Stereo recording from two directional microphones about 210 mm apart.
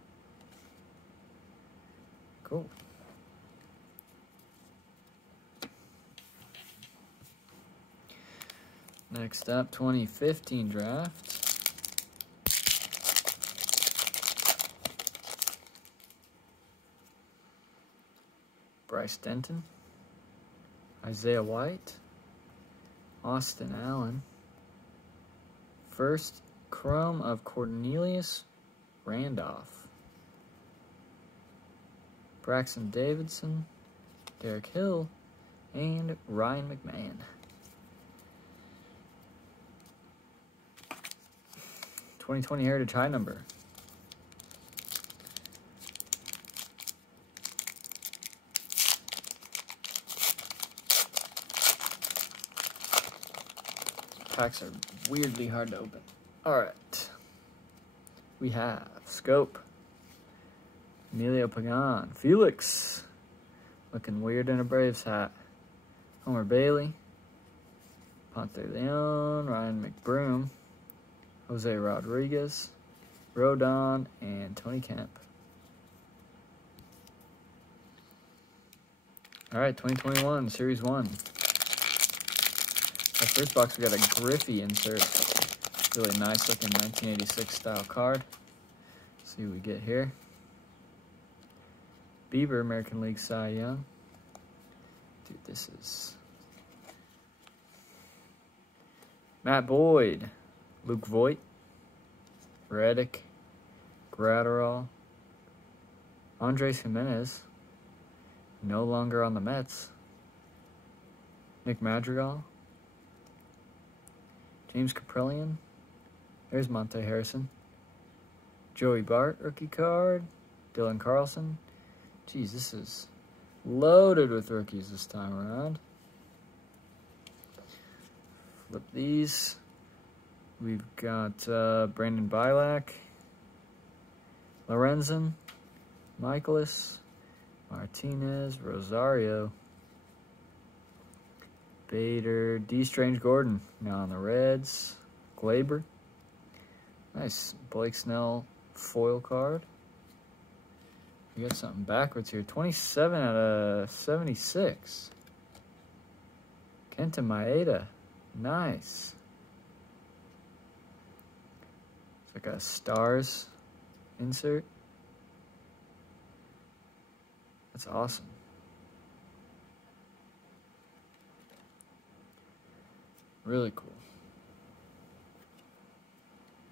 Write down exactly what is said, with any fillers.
Cool. Next up, twenty fifteen draft. Bryce Denton, Isaiah White, Austin Allen. First chrome of Cornelius Randolph. Braxton Davidson, Derek Hill, and Ryan McMahon. twenty twenty Heritage High number. Packs are weirdly hard to open. Alright. We have Scope, Emilio Pagan, Felix, looking weird in a Braves hat, Homer Bailey, Ponce Leon, Ryan McBroom, Jose Rodriguez, Rodon, and Tony Kemp. Alright, twenty twenty-one, Series one. Our first box, we got a Griffey insert. Really nice looking nineteen eighty-six style card. Let's see what we get here. Bieber, American League Cy Young. Dude, this is... Matt Boyd, Luke Voigt, Reddick, Gratterall, Andres Jimenez, no longer on the Mets, Nick Madrigal, James Kaprielian, there's Monte Harrison, Joey Bart, rookie card, Dylan Carlson. Geez, this is loaded with rookies this time around. Flip these. We've got uh, Brandon Bilac, Lorenzen, Michaelis, Martinez, Rosario, Bader, D. Strange Gordon, now on the Reds, Glaber. Nice Blake Snell foil card. We got something backwards here. twenty-seven out of seventy-six. Kenta Maeda. Nice. It's like a Stars insert. That's awesome. Really cool.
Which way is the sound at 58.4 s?
15° left (ahead or behind).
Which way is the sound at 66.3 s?
15° left (ahead or behind).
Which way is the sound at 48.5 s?
30° left (ahead or behind).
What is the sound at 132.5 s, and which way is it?
Speech, 10° left (ahead or behind).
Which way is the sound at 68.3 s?
10° left (ahead or behind).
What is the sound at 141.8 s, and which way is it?
Speech, 10° left (ahead or behind).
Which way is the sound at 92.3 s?
10° left (ahead or behind).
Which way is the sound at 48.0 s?
25° left (ahead or behind).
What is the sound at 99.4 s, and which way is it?
Speech, 10° left (ahead or behind).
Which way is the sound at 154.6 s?
15° left (ahead or behind).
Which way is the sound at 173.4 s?
25° left (ahead or behind).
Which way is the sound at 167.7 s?
10° left (ahead or behind).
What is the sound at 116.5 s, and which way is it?
Speech, 10° left (ahead or behind).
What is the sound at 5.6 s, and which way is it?
Tick-tock, 20° left (ahead or behind).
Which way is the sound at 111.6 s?
10° left (ahead or behind).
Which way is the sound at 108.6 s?
10° left (ahead or behind).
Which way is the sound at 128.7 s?
15° left (ahead or behind).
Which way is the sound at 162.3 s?
15° left (ahead or behind).